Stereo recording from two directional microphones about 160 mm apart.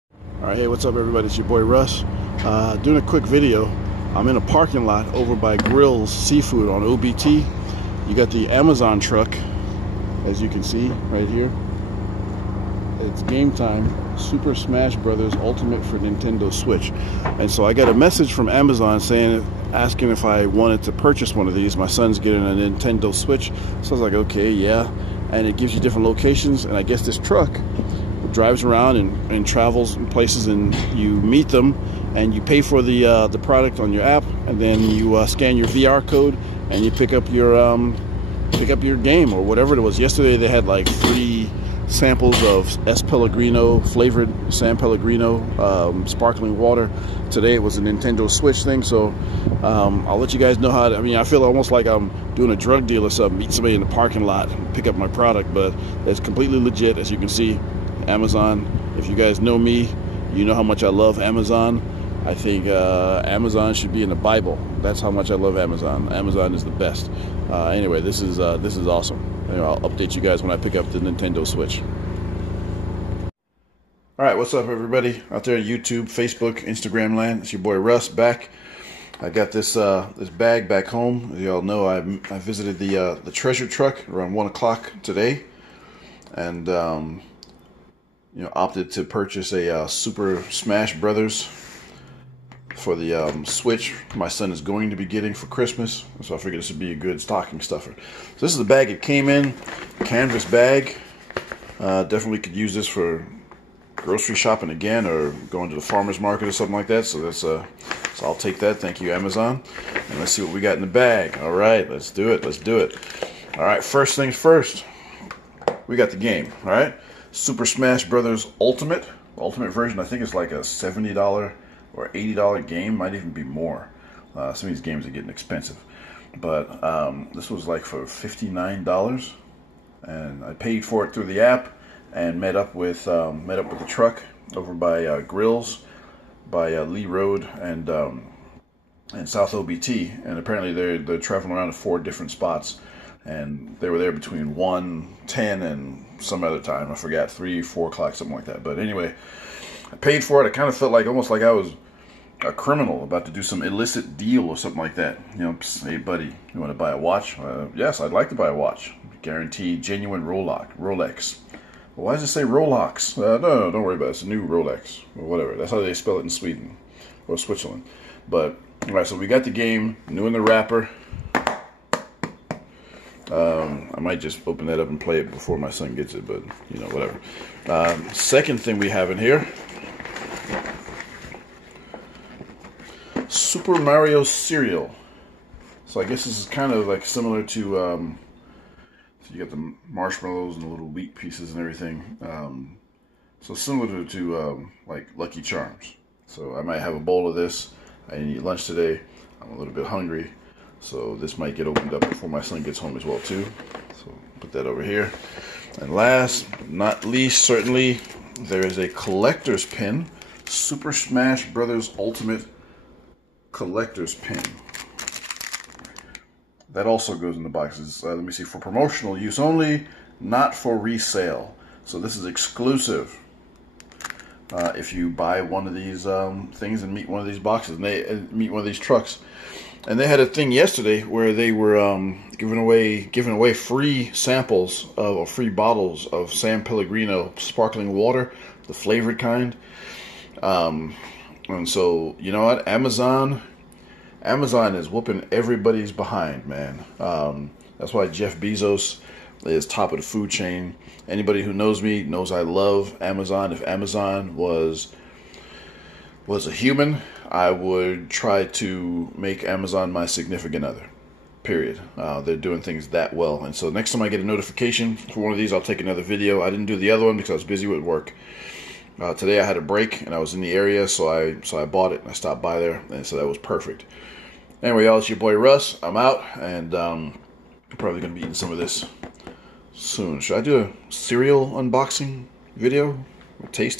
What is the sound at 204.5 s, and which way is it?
Speech, centre (ahead or behind).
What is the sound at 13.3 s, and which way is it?
Speech, 45° right (ahead or behind).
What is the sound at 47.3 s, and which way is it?
Speech, 30° right (ahead or behind).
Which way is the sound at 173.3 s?
5° left (ahead or behind).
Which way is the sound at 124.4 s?
10° left (ahead or behind).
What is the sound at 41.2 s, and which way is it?
Speech, 50° right (ahead or behind).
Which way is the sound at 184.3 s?
10° left (ahead or behind).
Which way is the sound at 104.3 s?
5° left (ahead or behind).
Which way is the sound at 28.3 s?
40° right (ahead or behind).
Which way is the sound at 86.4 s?
Centre (ahead or behind).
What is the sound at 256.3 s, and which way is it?
Speech, 5° left (ahead or behind).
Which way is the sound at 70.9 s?
35° right (ahead or behind).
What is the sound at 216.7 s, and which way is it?
Speech, 15° left (ahead or behind).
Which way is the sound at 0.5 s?
40° right (ahead or behind).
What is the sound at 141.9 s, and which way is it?
Speech, 5° left (ahead or behind).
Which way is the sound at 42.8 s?
40° right (ahead or behind).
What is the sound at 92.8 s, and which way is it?
Speech, centre (ahead or behind).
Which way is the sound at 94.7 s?
Centre (ahead or behind).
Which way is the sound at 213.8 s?
15° left (ahead or behind).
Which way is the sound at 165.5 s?
10° left (ahead or behind).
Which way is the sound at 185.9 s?
15° left (ahead or behind).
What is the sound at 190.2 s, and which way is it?
Speech, 10° right (ahead or behind).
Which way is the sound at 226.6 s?
Centre (ahead or behind).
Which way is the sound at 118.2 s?
5° left (ahead or behind).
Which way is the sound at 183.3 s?
5° right (ahead or behind).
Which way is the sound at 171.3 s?
10° right (ahead or behind).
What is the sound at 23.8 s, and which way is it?
Speech, 40° right (ahead or behind).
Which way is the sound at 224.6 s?
15° left (ahead or behind).